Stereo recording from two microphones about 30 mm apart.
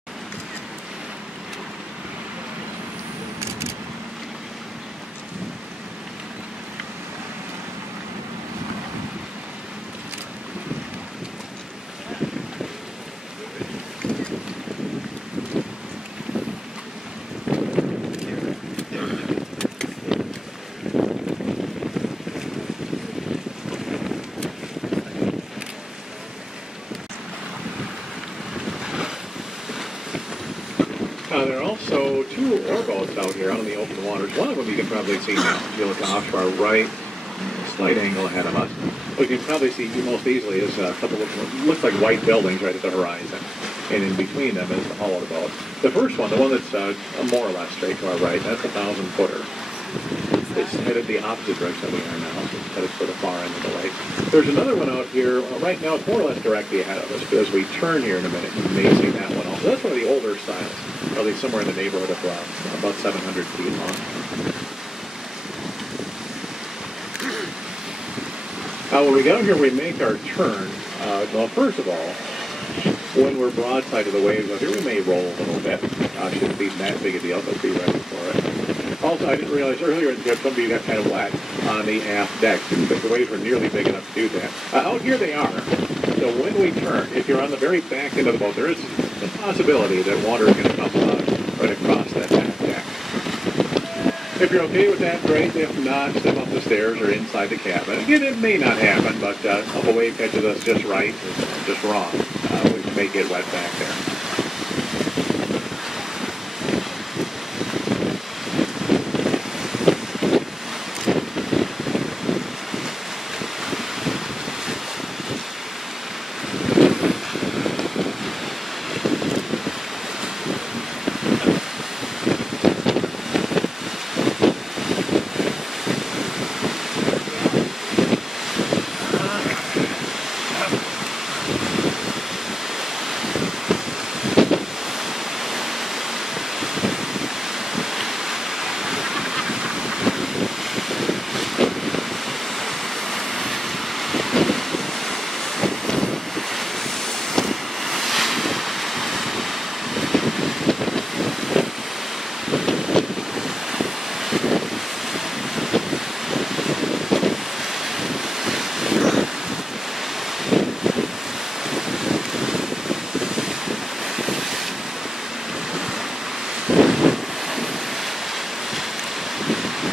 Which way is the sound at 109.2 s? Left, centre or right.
Centre.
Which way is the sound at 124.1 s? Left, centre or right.
Centre.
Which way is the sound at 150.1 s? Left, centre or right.
Centre.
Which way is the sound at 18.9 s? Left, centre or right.
Centre.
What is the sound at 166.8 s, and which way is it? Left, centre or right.
Wind noise, centre.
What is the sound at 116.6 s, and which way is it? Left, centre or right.
Wind, centre.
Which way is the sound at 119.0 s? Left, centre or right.
Centre.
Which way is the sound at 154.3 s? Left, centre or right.
Centre.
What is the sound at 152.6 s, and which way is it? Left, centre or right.
Wind, centre.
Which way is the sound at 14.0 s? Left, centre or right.
Left.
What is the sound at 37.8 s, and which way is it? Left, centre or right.
Speech, left.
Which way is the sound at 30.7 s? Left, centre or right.
Centre.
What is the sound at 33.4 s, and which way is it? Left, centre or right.
Speech, centre.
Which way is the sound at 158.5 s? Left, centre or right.
Centre.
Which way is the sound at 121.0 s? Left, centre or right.
Centre.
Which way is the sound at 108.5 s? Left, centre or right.
Centre.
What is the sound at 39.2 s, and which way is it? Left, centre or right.
Speech, centre.